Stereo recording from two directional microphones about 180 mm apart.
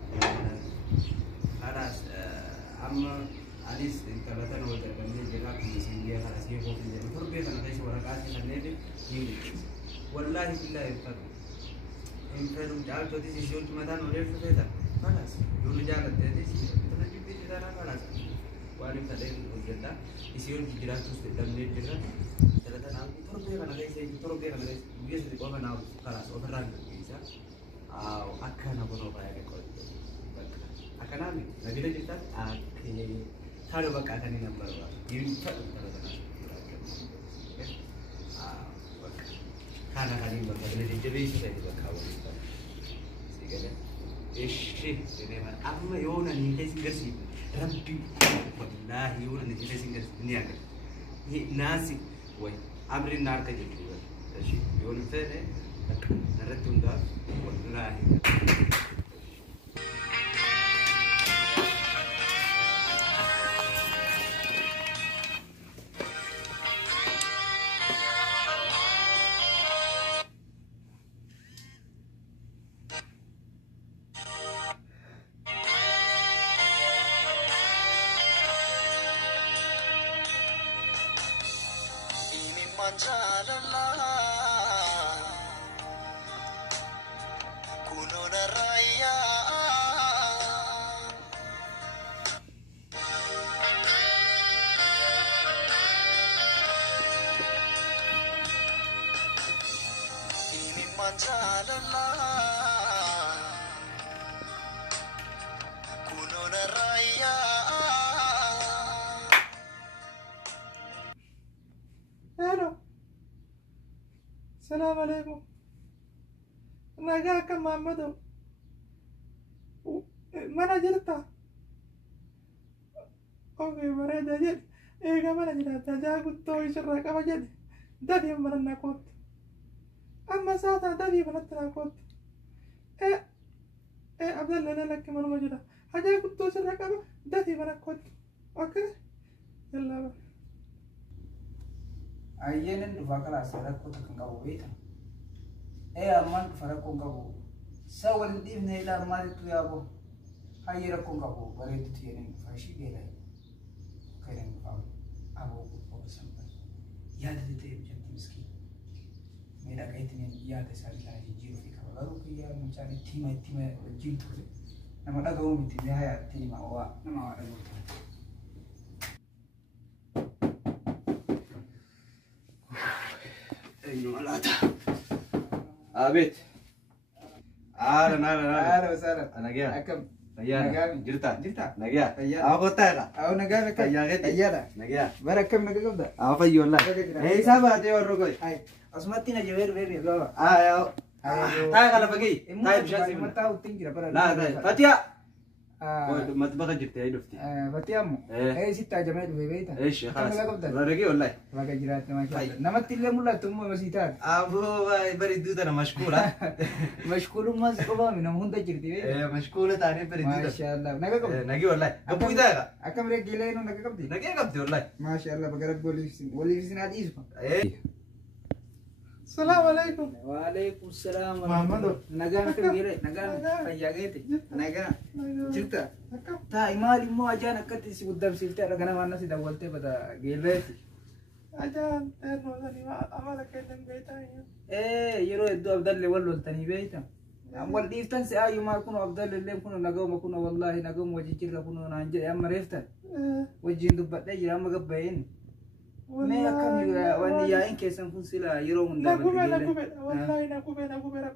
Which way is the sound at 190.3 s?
Centre (ahead or behind).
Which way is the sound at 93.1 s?
40° left (ahead or behind).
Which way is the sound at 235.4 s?
10° left (ahead or behind).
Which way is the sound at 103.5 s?
45° left (ahead or behind).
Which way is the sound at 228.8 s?
5° left (ahead or behind).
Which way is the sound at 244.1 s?
5° left (ahead or behind).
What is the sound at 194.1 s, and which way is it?
A man's voice, 5° left (ahead or behind).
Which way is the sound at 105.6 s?
20° left (ahead or behind).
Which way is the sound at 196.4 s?
5° left (ahead or behind).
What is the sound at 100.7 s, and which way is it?
Music, 20° left (ahead or behind).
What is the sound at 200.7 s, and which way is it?
Speech, 10° left (ahead or behind).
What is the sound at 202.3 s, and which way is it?
A man's voice, centre (ahead or behind).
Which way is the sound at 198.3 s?
Centre (ahead or behind).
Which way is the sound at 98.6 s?
40° left (ahead or behind).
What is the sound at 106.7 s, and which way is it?
Music, 45° left (ahead or behind).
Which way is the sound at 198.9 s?
10° right (ahead or behind).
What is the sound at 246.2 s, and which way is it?
A man's voice, 15° left (ahead or behind).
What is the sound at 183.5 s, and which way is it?
A man's voice, 5° left (ahead or behind).